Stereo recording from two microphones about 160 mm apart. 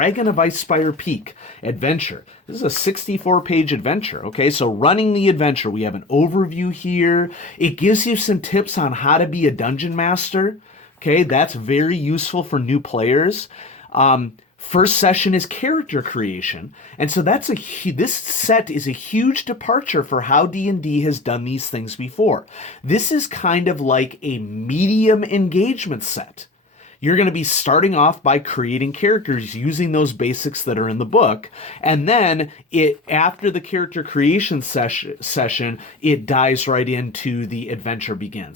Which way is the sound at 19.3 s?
50° left (ahead or behind).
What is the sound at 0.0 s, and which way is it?
Speech, 50° left (ahead or behind).